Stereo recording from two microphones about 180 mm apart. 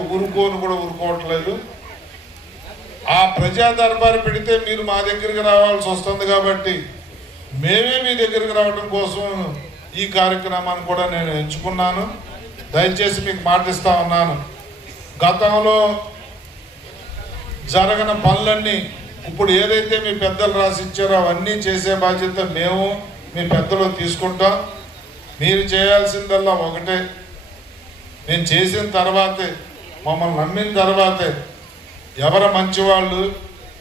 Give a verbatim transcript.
ఊరుకోను కూడా ఊరుకోవట్లేదు. ఆ ప్రజా దర్బారు పెడితే మీరు మా దగ్గరికి రావాల్సి వస్తుంది కాబట్టి మేమే మీ దగ్గరికి రావడం కోసం ఈ కార్యక్రమాన్ని కూడా నేను ఎంచుకున్నాను. దయచేసి మీకు మాటిస్తా ఉన్నాను, గతంలో జరగని పనులన్నీ ఇప్పుడు ఏదైతే మీ పెద్దలు రాసిచ్చారో అవన్నీ చేసే బాధ్యత మేము మీ పెద్దలు తీసుకుంటాం. మీరు చేయాల్సిందల్లా ఒకటే, నేను చేసిన తర్వాతే, మమ్మల్ని నమ్మిన తర్వాతే ఎవరు మంచివాళ్ళు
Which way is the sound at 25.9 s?
15° left (ahead or behind).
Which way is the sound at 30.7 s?
35° left (ahead or behind).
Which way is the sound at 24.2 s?
30° left (ahead or behind).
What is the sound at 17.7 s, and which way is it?
A man's voice, 35° left (ahead or behind).